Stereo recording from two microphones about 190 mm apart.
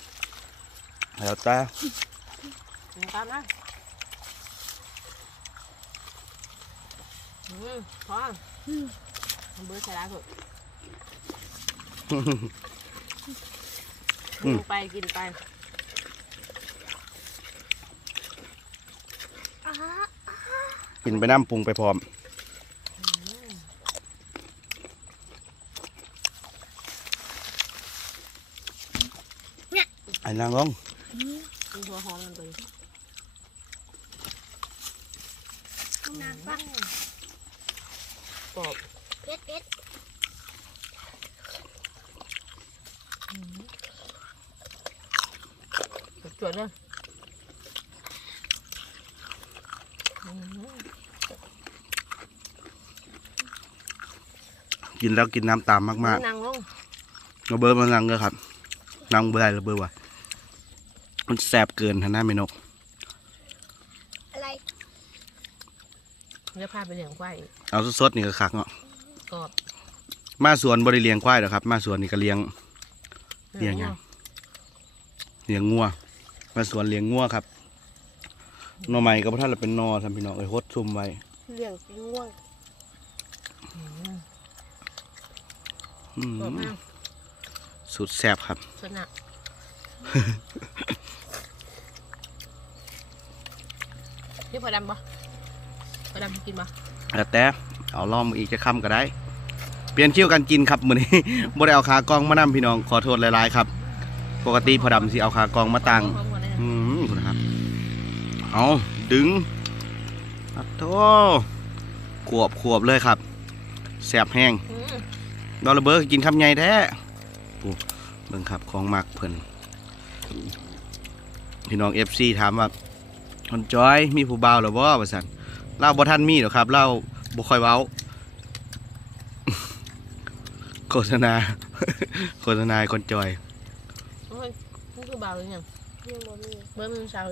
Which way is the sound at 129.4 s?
10° left (ahead or behind).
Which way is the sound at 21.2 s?
20° right (ahead or behind).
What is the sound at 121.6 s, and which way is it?
Speech, centre (ahead or behind).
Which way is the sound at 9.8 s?
25° right (ahead or behind).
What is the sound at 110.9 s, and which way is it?
Speech, 5° right (ahead or behind).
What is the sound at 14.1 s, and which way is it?
Speech, 10° right (ahead or behind).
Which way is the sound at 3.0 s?
20° right (ahead or behind).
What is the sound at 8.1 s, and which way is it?
Speech, 25° right (ahead or behind).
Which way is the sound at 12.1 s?
5° right (ahead or behind).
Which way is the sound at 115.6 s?
5° right (ahead or behind).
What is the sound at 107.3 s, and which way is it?
Vehicle, 75° right (ahead or behind).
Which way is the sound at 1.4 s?
15° right (ahead or behind).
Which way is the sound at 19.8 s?
40° right (ahead or behind).